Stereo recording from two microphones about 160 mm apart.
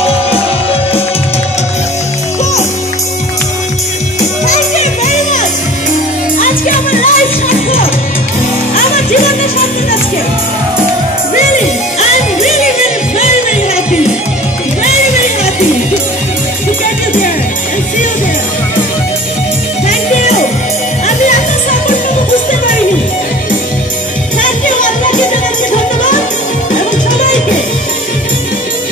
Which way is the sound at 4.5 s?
45° left (ahead or behind).